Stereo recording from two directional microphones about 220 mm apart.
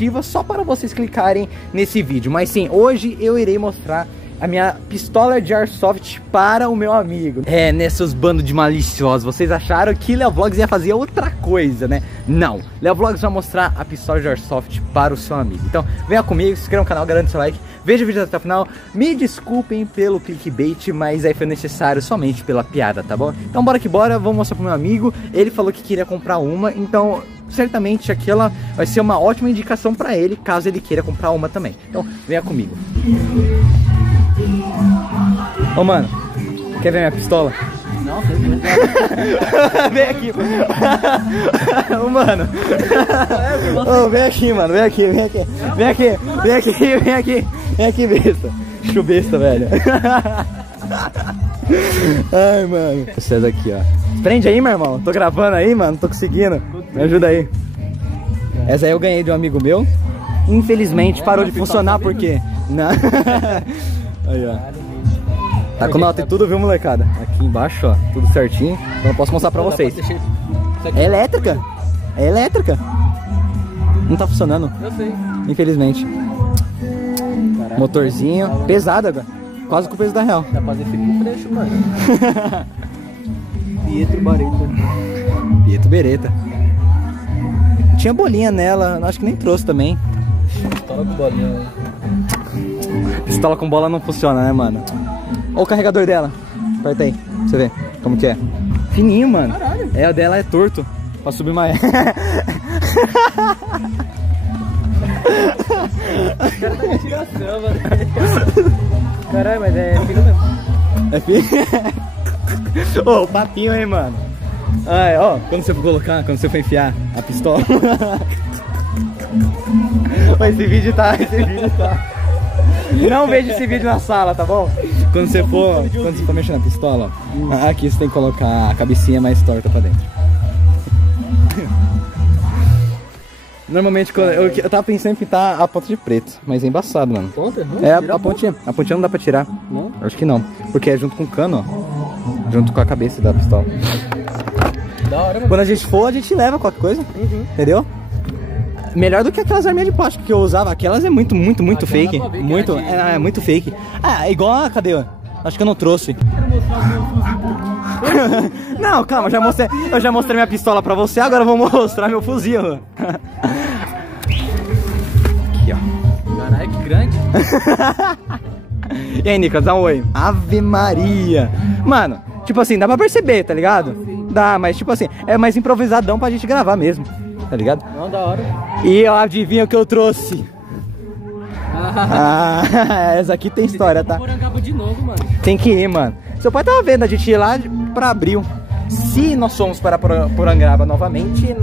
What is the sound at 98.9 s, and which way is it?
Speech, 45° left (ahead or behind).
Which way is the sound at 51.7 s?
35° right (ahead or behind).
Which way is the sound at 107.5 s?
5° right (ahead or behind).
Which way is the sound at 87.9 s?
35° right (ahead or behind).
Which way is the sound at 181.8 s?
10° left (ahead or behind).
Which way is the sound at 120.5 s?
Centre (ahead or behind).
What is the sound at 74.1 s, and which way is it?
Speech, 25° right (ahead or behind).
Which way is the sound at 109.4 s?
Centre (ahead or behind).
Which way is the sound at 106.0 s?
30° right (ahead or behind).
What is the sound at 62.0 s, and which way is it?
Speech, 30° right (ahead or behind).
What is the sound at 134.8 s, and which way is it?
Speech, 15° right (ahead or behind).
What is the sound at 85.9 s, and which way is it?
Speech, 45° right (ahead or behind).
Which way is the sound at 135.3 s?
Centre (ahead or behind).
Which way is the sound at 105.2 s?
15° right (ahead or behind).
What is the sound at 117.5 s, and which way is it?
Speech, 25° right (ahead or behind).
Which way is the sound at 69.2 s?
20° right (ahead or behind).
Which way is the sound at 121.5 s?
25° left (ahead or behind).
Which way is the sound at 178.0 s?
10° right (ahead or behind).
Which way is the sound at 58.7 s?
20° right (ahead or behind).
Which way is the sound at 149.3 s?
15° right (ahead or behind).